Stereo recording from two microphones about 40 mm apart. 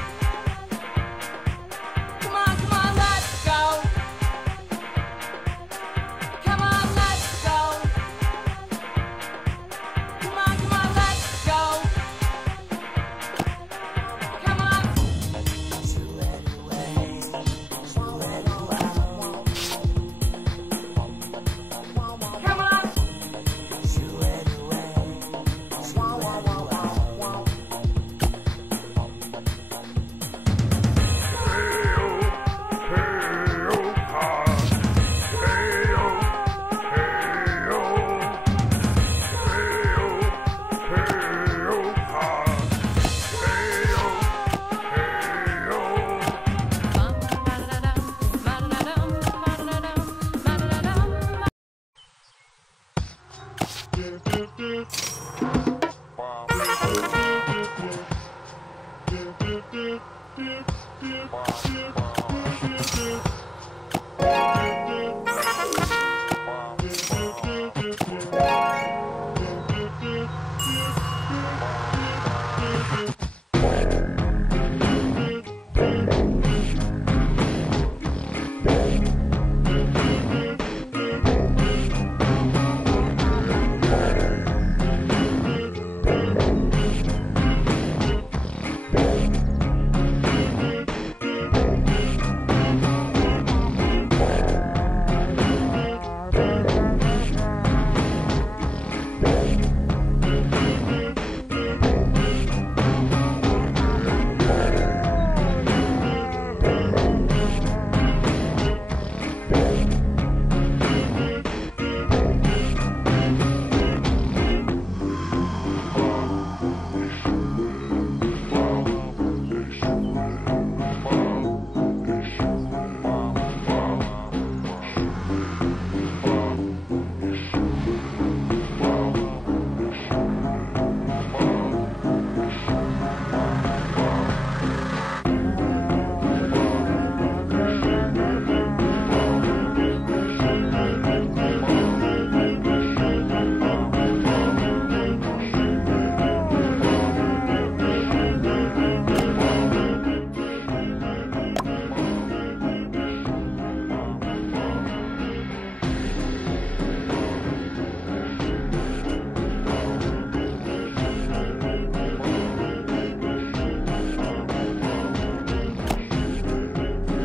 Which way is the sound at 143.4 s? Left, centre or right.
Left.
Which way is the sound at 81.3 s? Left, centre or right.
Left.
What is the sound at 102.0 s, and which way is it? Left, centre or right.
Music, left.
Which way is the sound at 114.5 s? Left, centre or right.
Left.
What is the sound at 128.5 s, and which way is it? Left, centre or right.
Music, left.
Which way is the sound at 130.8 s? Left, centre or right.
Left.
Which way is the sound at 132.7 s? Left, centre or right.
Centre.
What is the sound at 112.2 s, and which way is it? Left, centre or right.
Music, left.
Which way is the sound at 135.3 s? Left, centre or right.
Left.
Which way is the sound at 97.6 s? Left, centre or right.
Left.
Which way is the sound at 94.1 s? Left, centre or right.
Left.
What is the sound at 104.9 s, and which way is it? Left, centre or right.
Music, left.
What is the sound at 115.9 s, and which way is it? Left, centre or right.
Music, left.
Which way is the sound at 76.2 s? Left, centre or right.
Left.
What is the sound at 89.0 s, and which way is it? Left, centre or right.
Music, left.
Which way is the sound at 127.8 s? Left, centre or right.
Centre.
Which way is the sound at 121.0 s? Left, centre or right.
Left.